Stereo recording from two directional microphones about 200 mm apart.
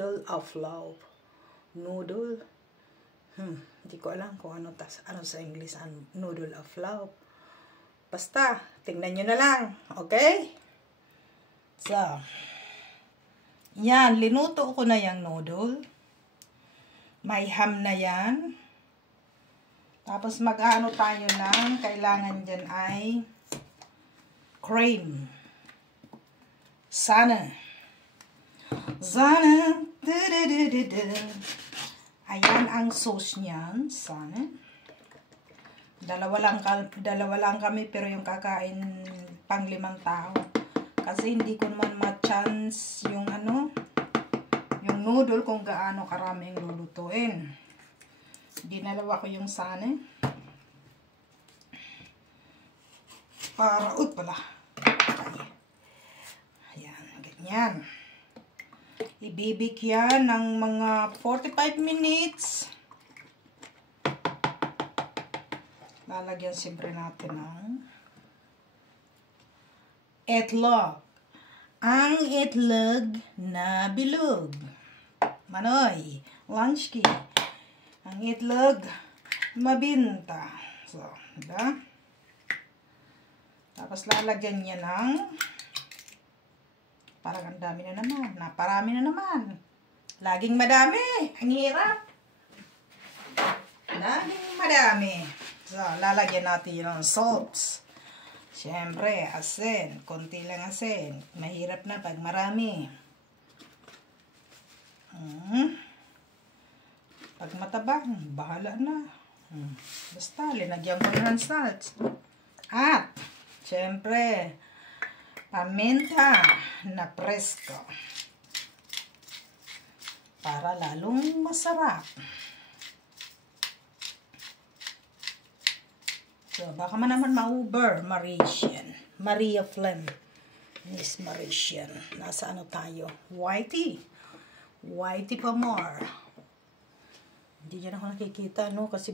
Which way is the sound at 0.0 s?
15° right (ahead or behind).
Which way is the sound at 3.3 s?
15° right (ahead or behind).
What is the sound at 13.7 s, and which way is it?
Speech, 30° right (ahead or behind).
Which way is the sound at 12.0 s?
25° right (ahead or behind).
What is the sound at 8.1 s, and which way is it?
Speech, 15° right (ahead or behind).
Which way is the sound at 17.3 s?
35° right (ahead or behind).